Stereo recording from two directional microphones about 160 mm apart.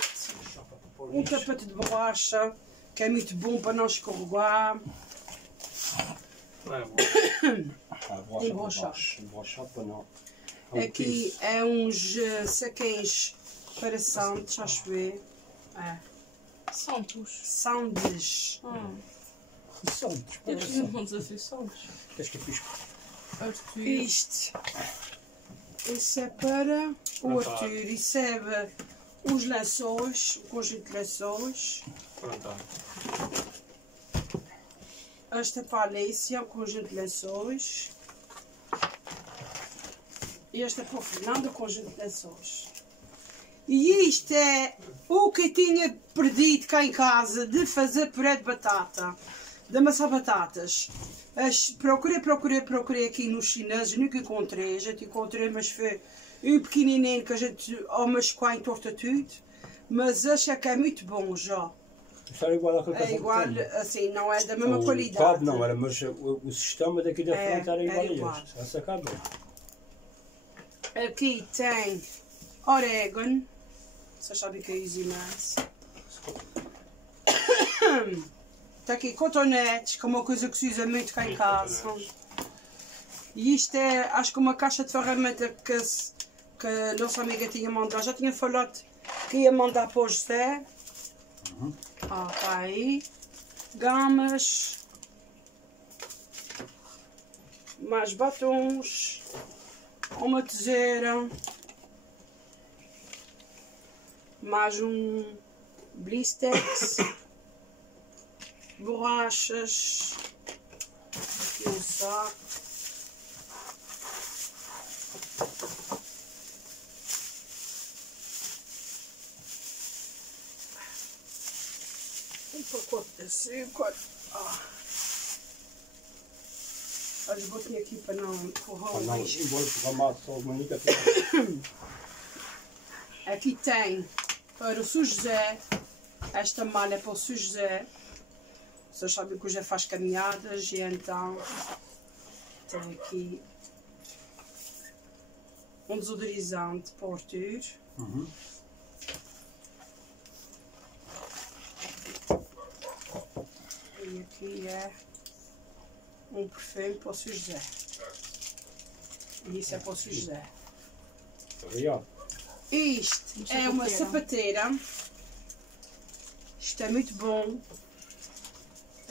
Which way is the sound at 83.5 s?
20° right (ahead or behind).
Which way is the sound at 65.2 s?
20° left (ahead or behind).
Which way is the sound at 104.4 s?
20° right (ahead or behind).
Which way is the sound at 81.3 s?
25° right (ahead or behind).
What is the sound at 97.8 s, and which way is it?
Speech, 15° right (ahead or behind).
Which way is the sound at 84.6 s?
20° right (ahead or behind).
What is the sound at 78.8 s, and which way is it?
A man's voice, 20° right (ahead or behind).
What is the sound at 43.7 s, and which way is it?
Speech, 20° right (ahead or behind).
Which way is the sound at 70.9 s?
15° right (ahead or behind).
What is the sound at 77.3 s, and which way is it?
Cough, 25° right (ahead or behind).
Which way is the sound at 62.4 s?
20° left (ahead or behind).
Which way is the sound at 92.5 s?
20° right (ahead or behind).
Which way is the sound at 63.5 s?
20° right (ahead or behind).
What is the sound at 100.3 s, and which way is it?
Speech, 20° right (ahead or behind).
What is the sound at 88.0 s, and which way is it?
Speech, 20° right (ahead or behind).